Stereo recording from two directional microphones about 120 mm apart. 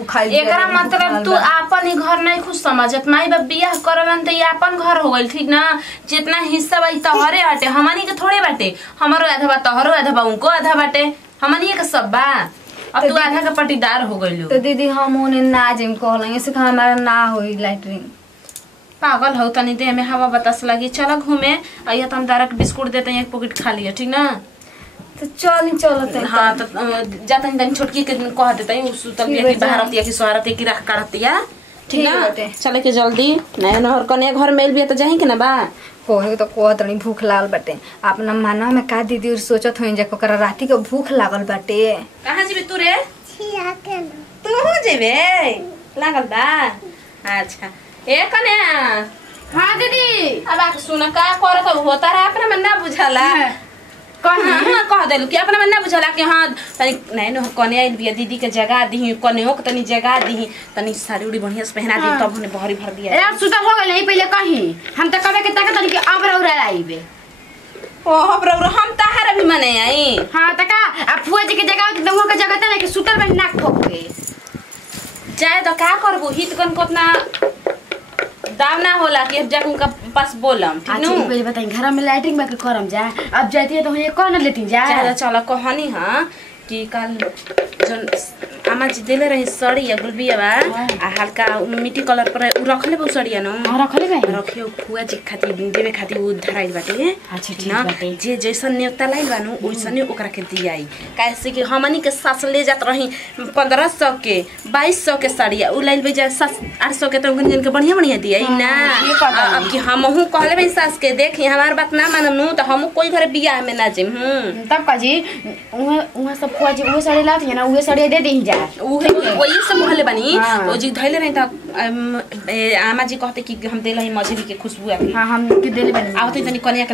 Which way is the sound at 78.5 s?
Centre (ahead or behind).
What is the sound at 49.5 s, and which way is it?
Speech, 25° left (ahead or behind).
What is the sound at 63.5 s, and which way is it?
A woman's voice, 5° left (ahead or behind).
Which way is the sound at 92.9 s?
5° right (ahead or behind).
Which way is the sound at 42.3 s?
5° right (ahead or behind).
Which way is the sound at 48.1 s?
Centre (ahead or behind).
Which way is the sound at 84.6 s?
Centre (ahead or behind).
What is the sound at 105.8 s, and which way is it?
A woman's voice, centre (ahead or behind).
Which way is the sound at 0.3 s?
5° right (ahead or behind).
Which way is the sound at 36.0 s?
Centre (ahead or behind).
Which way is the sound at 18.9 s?
5° right (ahead or behind).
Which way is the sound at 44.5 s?
5° right (ahead or behind).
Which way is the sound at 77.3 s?
15° left (ahead or behind).